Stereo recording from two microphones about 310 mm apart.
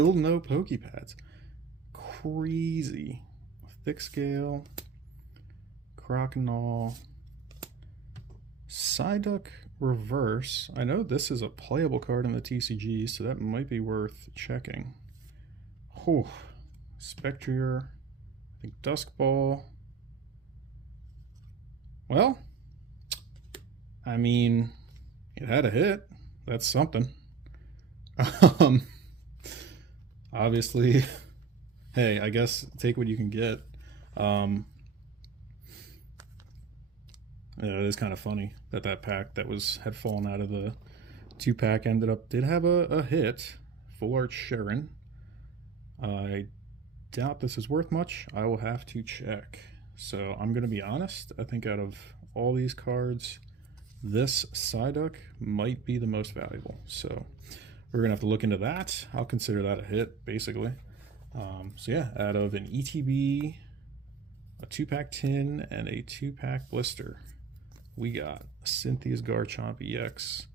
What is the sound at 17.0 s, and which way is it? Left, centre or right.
Speech, right.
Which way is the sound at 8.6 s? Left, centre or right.
Right.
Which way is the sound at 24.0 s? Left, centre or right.
Right.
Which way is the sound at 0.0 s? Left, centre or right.
Right.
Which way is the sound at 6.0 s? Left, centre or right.
Right.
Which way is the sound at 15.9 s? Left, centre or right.
Right.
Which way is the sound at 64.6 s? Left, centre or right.
Right.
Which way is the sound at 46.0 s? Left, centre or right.
Right.